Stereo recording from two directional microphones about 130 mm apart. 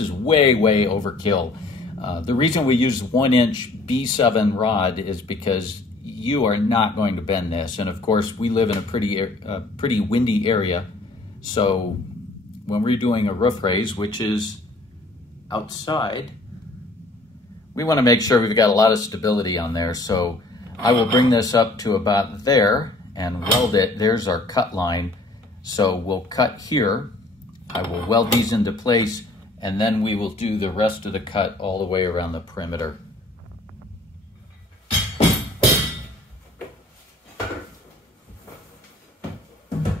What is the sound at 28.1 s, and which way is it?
Speech, 30° left (ahead or behind).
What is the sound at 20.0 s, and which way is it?
Speech, 30° left (ahead or behind).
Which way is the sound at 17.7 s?
25° left (ahead or behind).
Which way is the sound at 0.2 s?
40° left (ahead or behind).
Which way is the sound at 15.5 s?
35° left (ahead or behind).